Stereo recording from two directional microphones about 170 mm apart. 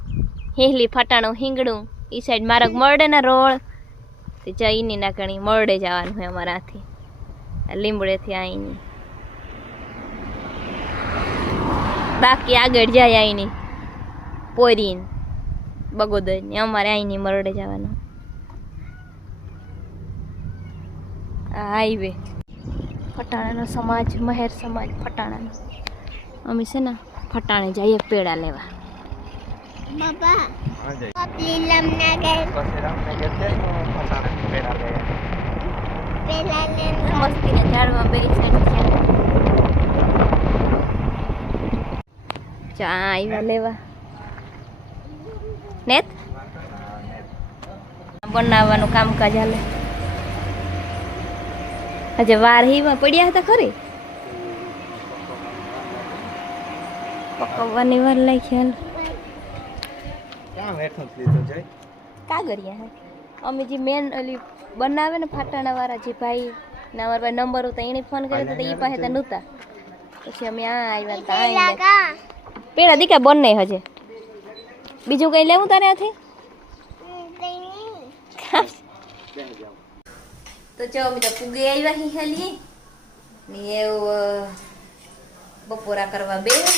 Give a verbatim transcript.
હેલી ફટાણું હિંગડું એ side મારા મળે ને રોળ તે જઈની ના કણી મળે જવાનું હોય અમારાથી લીંબડેથી આવીને બાકી આગળ જાય આવીને પોરીને બગોદરને અમારે આવીને મરડે જવાનું હાઈવે ફટાણાનો સમાજ મહેર સમાજ ફટાણાનો અમે છે ને ફટાણે જઈએ પેડા લેવા બાબા લીલમ ના ગઈ પેડા લે મસ્તીના ઝાડમાં બે સાઈડ ચા આવ્યા લેવા નેત બનાવવાનું કામકાજ હાલે આજે વાર હીમાં પડ્યા હતા ખરી પકવવાની વાર લાગી હાલ કાગરિયા હે અમે જે મેન ઓલી બનાવે ને ફાટાણા વાળા જે ભાઈ ના મારા ભાઈ નંબર હતા એને ફોન કર્યો તો એ પાસે તો નહોતા પછી અમે આ આવ્યા હતા પેલા દીકા બને હજે બીજું કઈ લેવું તારે આથી તો જો અમે તો પૂગે આવ્યા હી ખાલી ને એવું બપોરા કરવા બે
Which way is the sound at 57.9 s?
35° left (ahead or behind).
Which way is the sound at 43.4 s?
15° right (ahead or behind).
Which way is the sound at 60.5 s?
50° left (ahead or behind).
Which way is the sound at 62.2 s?
20° left (ahead or behind).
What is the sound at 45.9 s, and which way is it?
A woman's voice, 5° left (ahead or behind).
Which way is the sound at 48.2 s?
Centre (ahead or behind).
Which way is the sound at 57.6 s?
20° left (ahead or behind).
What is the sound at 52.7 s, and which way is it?
A woman's voice, 40° left (ahead or behind).